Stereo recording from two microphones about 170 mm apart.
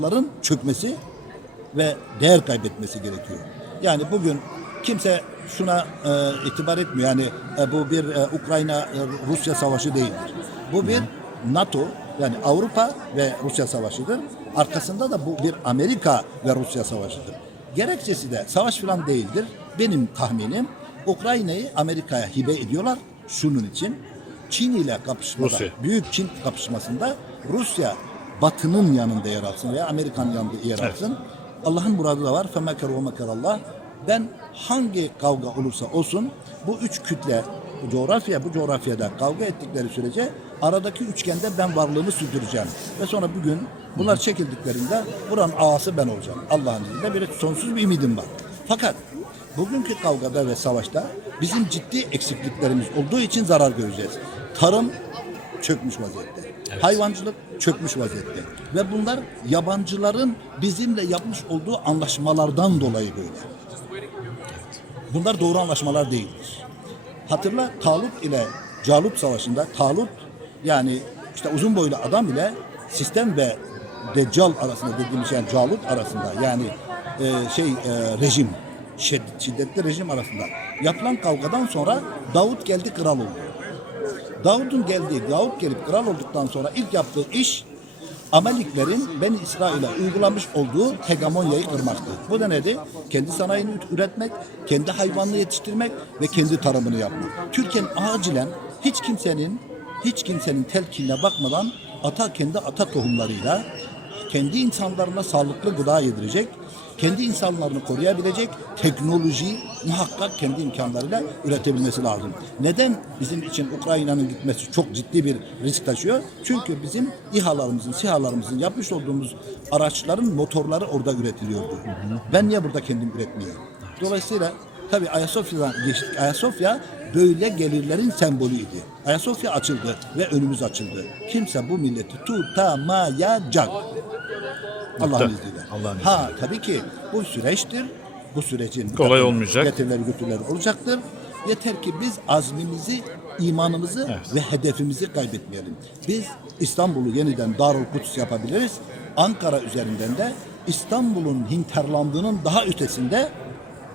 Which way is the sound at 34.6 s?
40° right (ahead or behind).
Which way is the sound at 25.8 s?
35° right (ahead or behind).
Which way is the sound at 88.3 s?
40° right (ahead or behind).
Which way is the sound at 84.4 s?
40° right (ahead or behind).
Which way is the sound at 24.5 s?
40° right (ahead or behind).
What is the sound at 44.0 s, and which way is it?
A man's voice, 35° right (ahead or behind).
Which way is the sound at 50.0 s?
35° right (ahead or behind).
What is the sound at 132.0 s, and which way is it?
A man's voice, 40° right (ahead or behind).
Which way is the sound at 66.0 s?
40° right (ahead or behind).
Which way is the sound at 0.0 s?
40° right (ahead or behind).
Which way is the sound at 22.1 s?
35° right (ahead or behind).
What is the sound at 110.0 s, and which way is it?
A man's voice, 40° right (ahead or behind).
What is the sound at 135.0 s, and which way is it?
A man's voice, 35° right (ahead or behind).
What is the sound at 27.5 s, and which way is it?
A man's voice, 35° right (ahead or behind).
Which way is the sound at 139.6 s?
35° right (ahead or behind).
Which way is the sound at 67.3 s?
40° right (ahead or behind).